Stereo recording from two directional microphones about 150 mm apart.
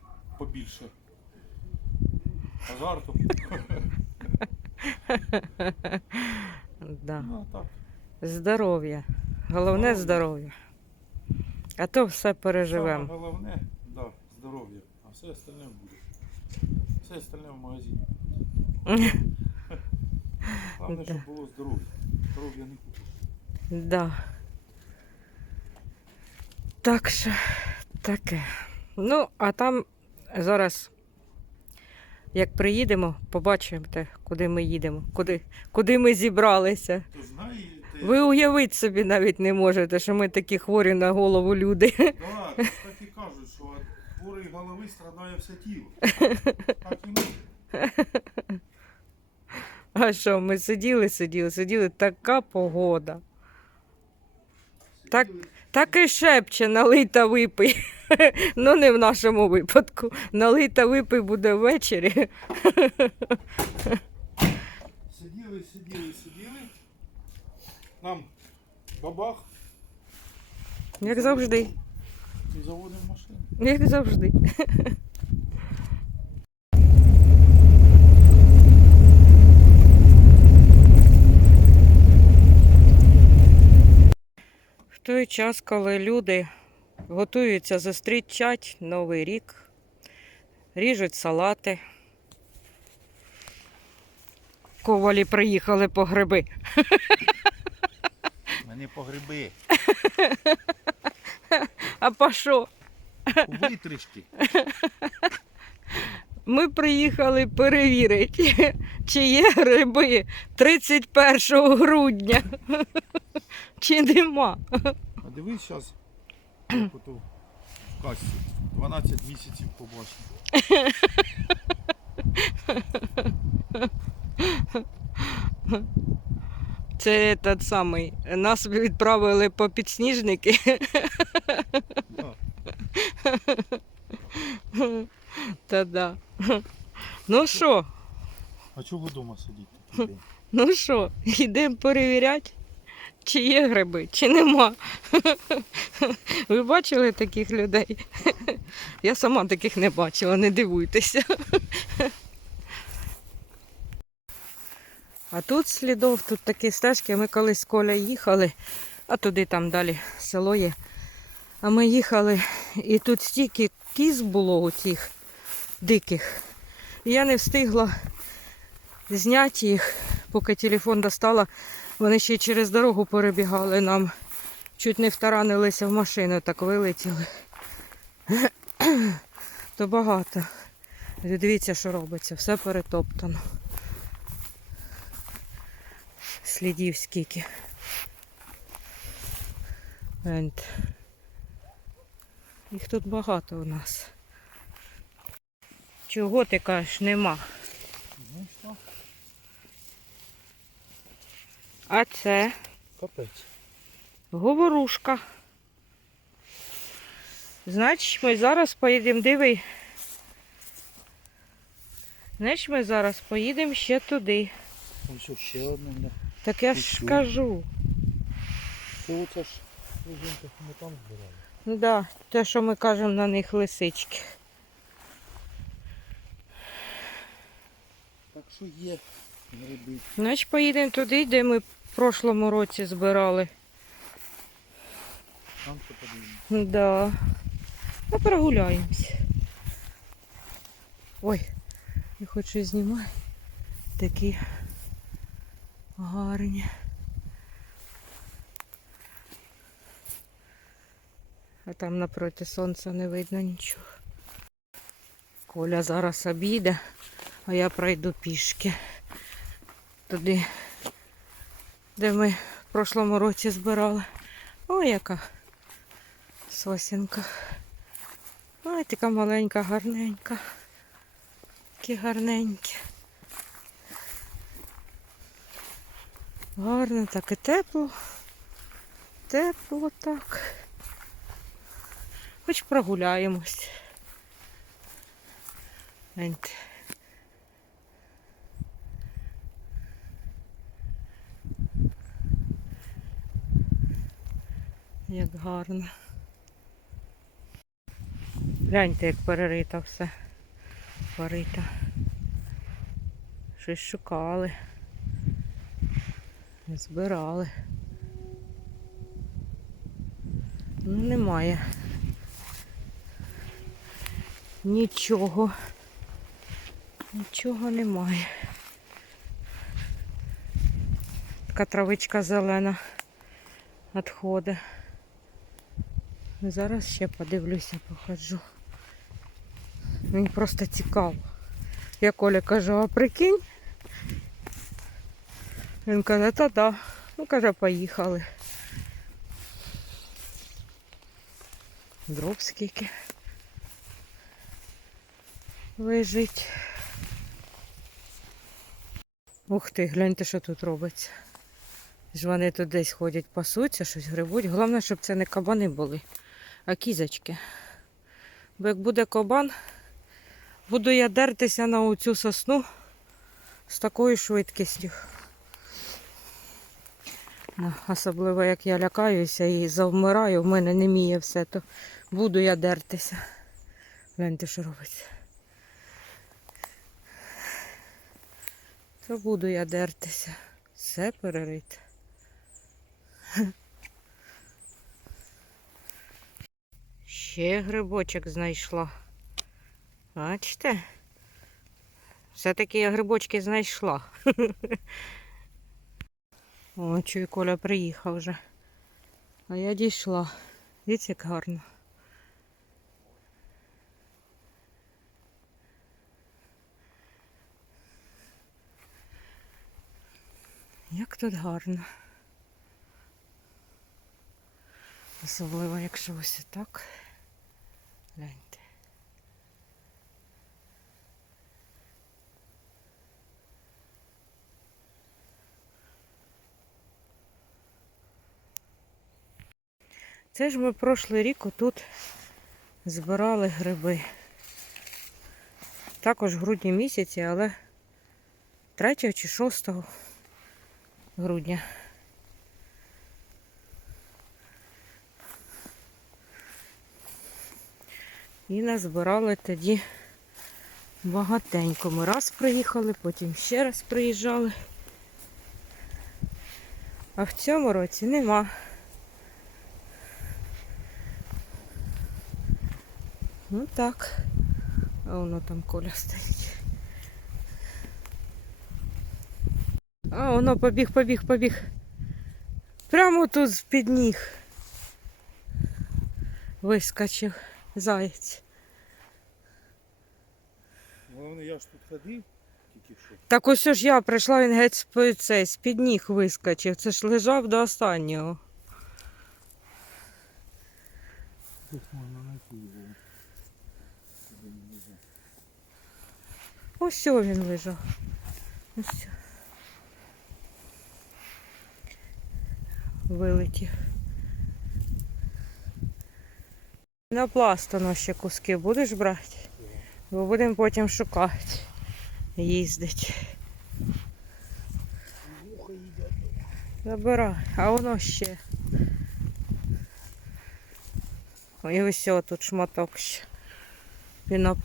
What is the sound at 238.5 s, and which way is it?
Speech, 25° left (ahead or behind).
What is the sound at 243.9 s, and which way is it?
Speech, 15° left (ahead or behind).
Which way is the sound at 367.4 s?
5° left (ahead or behind).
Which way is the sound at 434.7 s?
90° left.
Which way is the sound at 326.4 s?
30° left (ahead or behind).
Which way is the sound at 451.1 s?
20° left (ahead or behind).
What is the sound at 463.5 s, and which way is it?
Speech, 25° left (ahead or behind).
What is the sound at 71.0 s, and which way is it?
Speech, 15° left (ahead or behind).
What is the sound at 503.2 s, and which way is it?
Speech, 10° left (ahead or behind).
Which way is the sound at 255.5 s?
10° left (ahead or behind).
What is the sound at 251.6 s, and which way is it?
Speech, 10° left (ahead or behind).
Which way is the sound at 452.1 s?
20° left (ahead or behind).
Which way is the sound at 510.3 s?
Centre (ahead or behind).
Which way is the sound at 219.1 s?
90° left.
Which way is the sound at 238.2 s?
30° left (ahead or behind).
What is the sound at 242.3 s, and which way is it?
Speech, 35° left (ahead or behind).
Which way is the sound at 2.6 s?
10° left (ahead or behind).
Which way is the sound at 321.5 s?
20° left (ahead or behind).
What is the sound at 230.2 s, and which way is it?
Speech, 35° left (ahead or behind).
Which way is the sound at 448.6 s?
10° left (ahead or behind).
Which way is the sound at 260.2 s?
10° left (ahead or behind).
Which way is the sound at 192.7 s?
Centre (ahead or behind).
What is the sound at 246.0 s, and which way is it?
Speech, 5° left (ahead or behind).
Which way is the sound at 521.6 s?
5° left (ahead or behind).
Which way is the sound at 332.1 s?
15° left (ahead or behind).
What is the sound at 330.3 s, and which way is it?
Speech, 15° left (ahead or behind).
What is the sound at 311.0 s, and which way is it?
Speech, 10° left (ahead or behind).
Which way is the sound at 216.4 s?
20° left (ahead or behind).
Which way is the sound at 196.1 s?
10° left (ahead or behind).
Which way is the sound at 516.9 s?
Centre (ahead or behind).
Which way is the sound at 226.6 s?
10° left (ahead or behind).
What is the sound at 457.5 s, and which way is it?
Speech, 15° left (ahead or behind).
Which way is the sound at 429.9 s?
15° left (ahead or behind).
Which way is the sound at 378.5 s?
5° left (ahead or behind).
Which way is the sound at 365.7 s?
25° left (ahead or behind).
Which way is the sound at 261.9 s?
10° left (ahead or behind).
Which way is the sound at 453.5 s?
25° left (ahead or behind).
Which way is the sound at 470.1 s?
5° left (ahead or behind).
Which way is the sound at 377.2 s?
10° left (ahead or behind).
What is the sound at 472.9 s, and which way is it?
Speech, centre (ahead or behind).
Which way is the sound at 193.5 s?
Centre (ahead or behind).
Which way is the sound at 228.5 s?
90° left.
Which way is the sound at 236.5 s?
20° left (ahead or behind).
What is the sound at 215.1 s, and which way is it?
Speech, 85° left.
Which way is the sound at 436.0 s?
15° left (ahead or behind).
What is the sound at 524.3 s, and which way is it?
Speech, 5° left (ahead or behind).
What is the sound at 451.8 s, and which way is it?
Speech, 10° left (ahead or behind).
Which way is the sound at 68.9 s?
15° left (ahead or behind).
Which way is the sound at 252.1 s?
20° left (ahead or behind).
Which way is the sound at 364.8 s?
25° left (ahead or behind).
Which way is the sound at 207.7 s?
25° left (ahead or behind).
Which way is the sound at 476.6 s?
5° left (ahead or behind).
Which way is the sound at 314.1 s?
Centre (ahead or behind).